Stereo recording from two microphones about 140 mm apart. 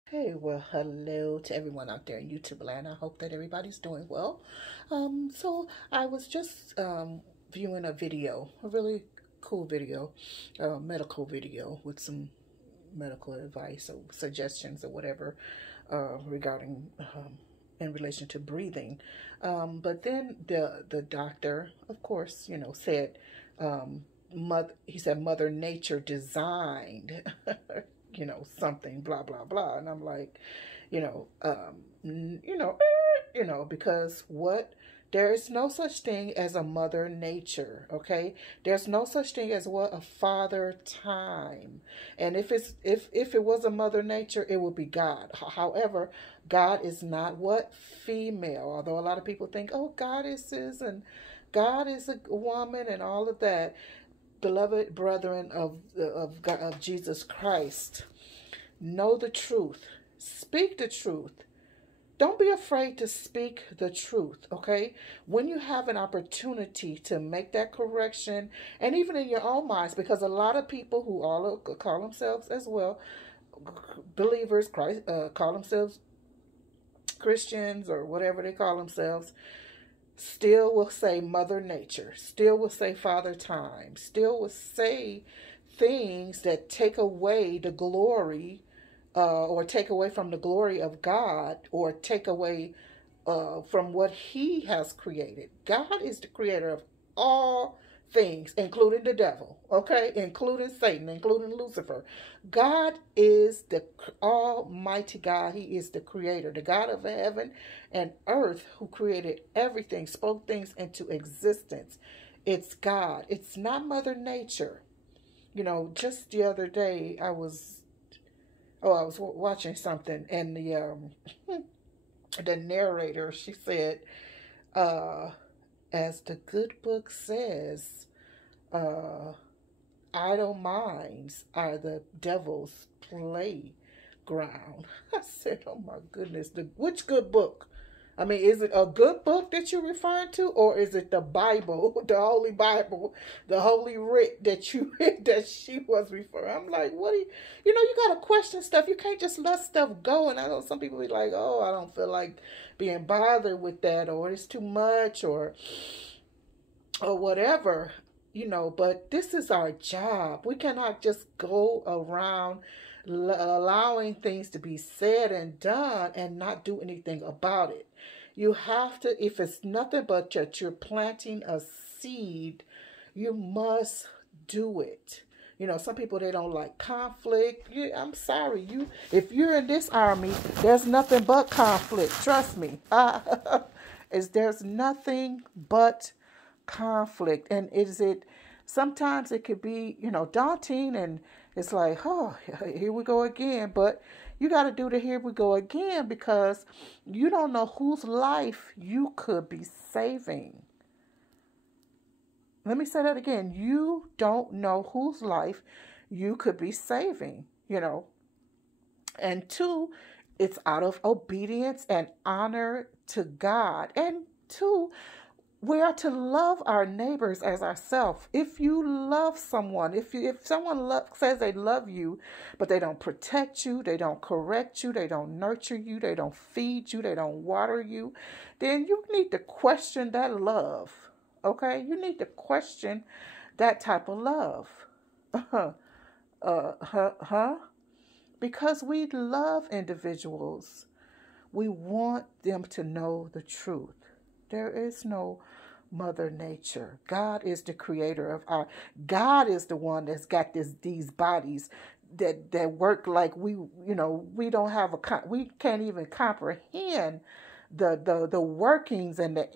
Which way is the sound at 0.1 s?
50° right (ahead or behind).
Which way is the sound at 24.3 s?
40° right (ahead or behind).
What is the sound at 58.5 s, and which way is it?
Speech, 35° right (ahead or behind).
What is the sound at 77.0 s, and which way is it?
Speech, 40° right (ahead or behind).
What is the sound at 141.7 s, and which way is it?
Speech, 40° right (ahead or behind).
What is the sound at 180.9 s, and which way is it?
Speech, centre (ahead or behind).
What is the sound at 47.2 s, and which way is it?
Speech, 40° right (ahead or behind).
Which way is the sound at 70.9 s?
45° right (ahead or behind).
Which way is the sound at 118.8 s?
40° right (ahead or behind).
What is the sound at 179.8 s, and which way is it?
Speech, 20° right (ahead or behind).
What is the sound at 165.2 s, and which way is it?
Speech, 45° right (ahead or behind).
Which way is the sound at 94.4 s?
40° right (ahead or behind).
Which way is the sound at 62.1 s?
40° right (ahead or behind).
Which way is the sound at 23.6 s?
45° right (ahead or behind).